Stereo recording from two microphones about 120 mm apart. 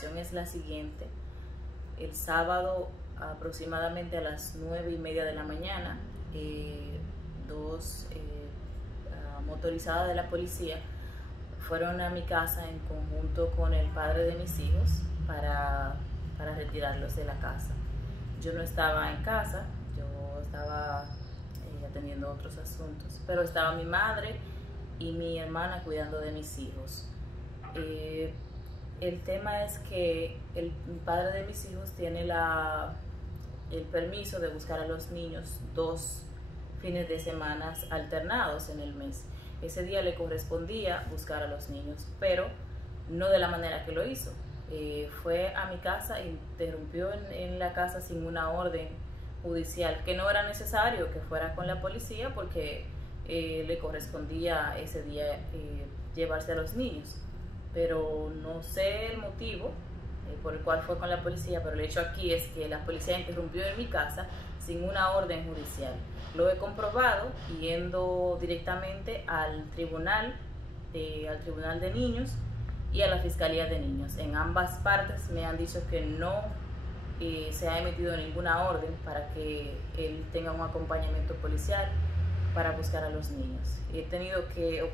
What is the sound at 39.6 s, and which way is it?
A woman's voice, 20° right (ahead or behind).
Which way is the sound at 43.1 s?
15° right (ahead or behind).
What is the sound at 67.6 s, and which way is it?
A woman's voice, 15° right (ahead or behind).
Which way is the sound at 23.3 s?
20° right (ahead or behind).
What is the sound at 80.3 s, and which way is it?
Speech, 20° right (ahead or behind).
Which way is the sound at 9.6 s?
20° right (ahead or behind).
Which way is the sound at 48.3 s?
15° right (ahead or behind).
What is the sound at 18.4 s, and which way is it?
Speech, 20° right (ahead or behind).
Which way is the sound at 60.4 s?
20° right (ahead or behind).